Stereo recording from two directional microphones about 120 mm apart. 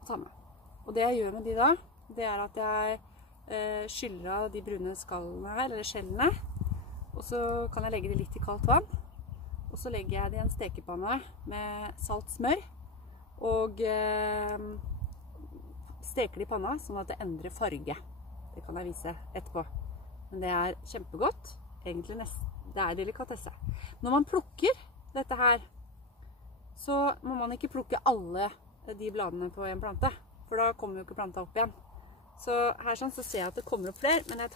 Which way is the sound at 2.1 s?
50° left (ahead or behind).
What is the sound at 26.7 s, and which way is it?
Speech, 45° left (ahead or behind).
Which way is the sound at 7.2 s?
55° left (ahead or behind).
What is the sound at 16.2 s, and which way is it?
Speech, 55° left (ahead or behind).